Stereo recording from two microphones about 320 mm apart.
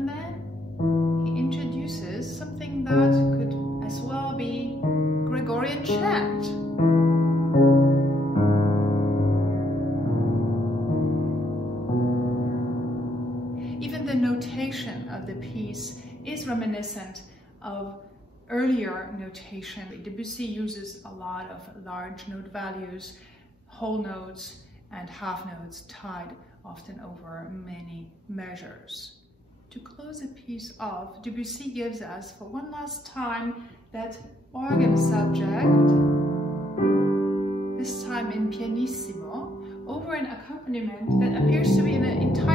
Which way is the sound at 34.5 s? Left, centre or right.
Centre.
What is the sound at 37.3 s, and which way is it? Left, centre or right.
Music, centre.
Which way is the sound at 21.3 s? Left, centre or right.
Centre.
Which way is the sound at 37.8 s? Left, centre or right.
Centre.